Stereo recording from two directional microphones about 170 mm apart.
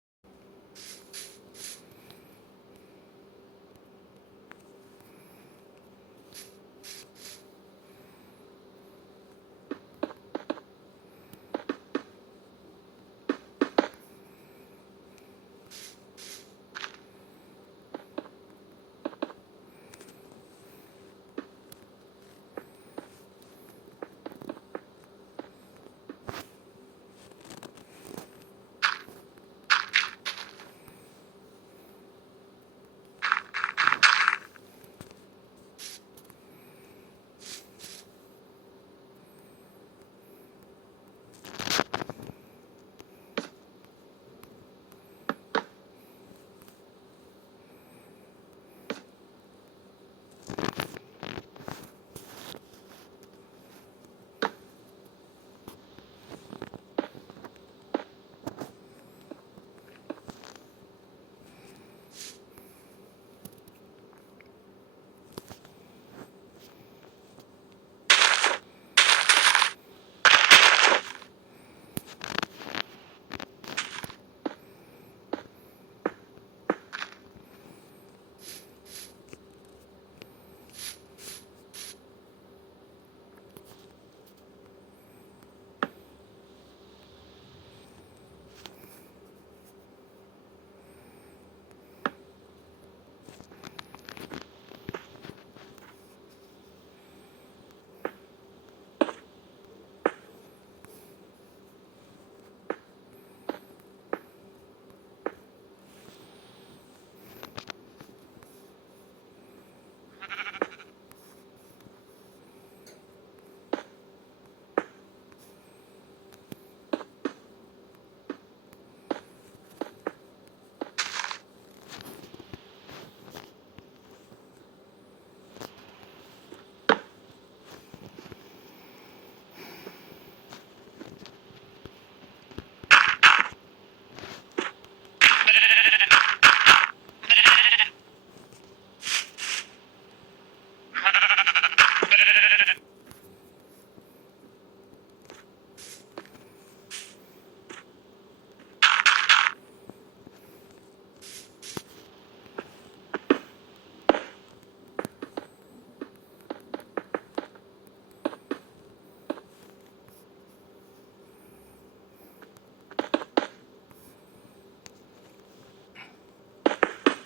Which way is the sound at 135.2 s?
70° right (ahead or behind).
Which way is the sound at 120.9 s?
Centre (ahead or behind).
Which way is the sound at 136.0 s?
5° left (ahead or behind).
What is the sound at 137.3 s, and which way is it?
Sheep, centre (ahead or behind).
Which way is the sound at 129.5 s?
5° left (ahead or behind).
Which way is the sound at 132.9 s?
Centre (ahead or behind).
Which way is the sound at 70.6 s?
Centre (ahead or behind).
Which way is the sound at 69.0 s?
90° right.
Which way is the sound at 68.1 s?
Centre (ahead or behind).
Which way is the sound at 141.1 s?
75° right (ahead or behind).